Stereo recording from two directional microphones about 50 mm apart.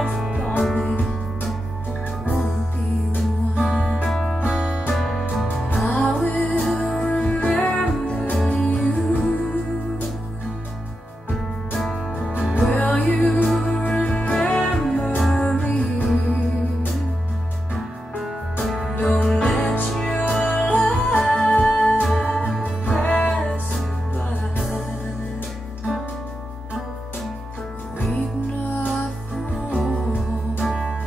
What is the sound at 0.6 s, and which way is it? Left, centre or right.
Music, centre.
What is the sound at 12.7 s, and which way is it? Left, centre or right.
Music, left.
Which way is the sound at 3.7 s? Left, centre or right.
Centre.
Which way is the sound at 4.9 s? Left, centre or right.
Centre.